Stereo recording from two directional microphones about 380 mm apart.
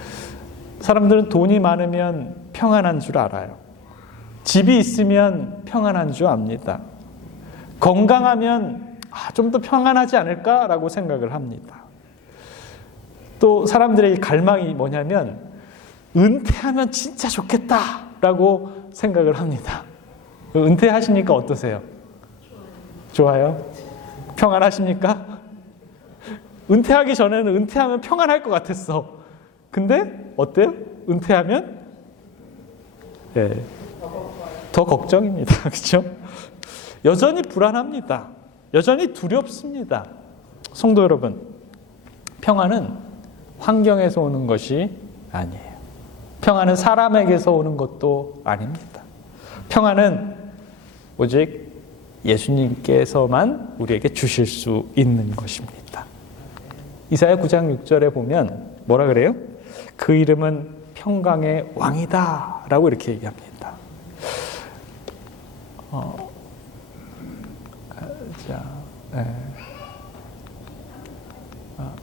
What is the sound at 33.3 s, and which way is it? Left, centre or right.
A man's voice, centre.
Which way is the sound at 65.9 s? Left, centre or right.
Centre.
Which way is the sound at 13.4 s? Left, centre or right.
Centre.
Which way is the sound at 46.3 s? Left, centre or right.
Centre.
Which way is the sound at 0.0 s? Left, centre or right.
Centre.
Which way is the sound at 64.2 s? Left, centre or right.
Centre.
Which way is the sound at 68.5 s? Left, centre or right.
Centre.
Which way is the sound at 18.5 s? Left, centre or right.
Centre.